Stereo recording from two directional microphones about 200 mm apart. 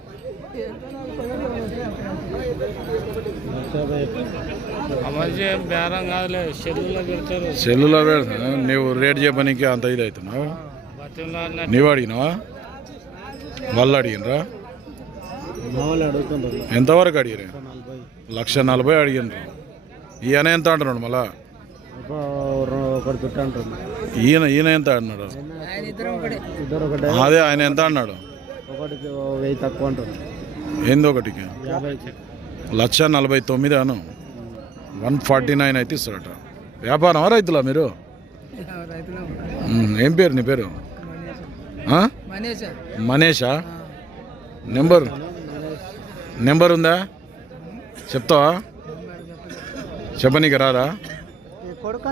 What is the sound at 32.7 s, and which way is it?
A man's voice, 10° right (ahead or behind).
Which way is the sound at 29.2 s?
10° right (ahead or behind).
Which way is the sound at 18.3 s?
5° right (ahead or behind).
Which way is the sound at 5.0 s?
45° left (ahead or behind).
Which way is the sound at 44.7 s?
20° left (ahead or behind).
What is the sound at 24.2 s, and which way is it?
A man's voice, 15° right (ahead or behind).